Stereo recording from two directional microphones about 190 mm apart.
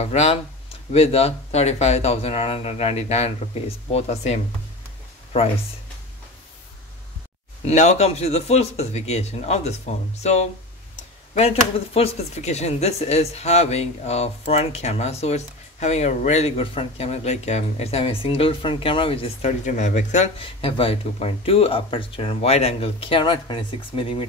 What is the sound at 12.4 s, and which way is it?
Speech, 35° left (ahead or behind).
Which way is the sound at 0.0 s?
35° left (ahead or behind).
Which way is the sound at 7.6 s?
35° left (ahead or behind).